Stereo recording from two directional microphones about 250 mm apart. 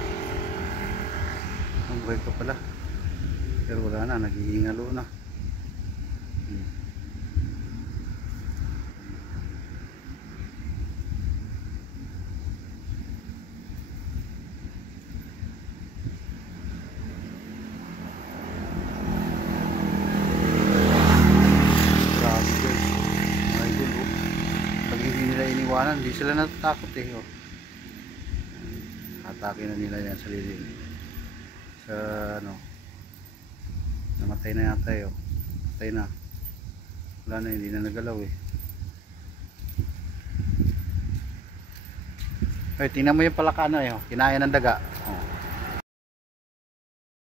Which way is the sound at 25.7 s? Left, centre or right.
Centre.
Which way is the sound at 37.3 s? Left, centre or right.
Centre.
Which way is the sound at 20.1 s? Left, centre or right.
Right.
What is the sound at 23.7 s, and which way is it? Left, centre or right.
Vehicle, left.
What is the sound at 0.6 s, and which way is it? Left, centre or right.
Vehicle, left.